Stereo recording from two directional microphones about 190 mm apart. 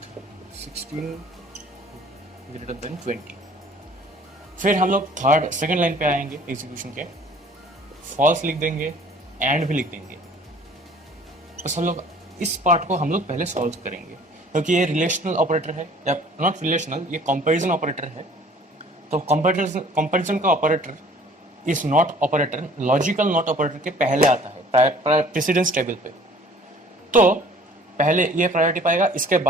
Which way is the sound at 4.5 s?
45° right (ahead or behind).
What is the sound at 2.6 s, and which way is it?
Speech, 40° right (ahead or behind).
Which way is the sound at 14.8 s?
40° right (ahead or behind).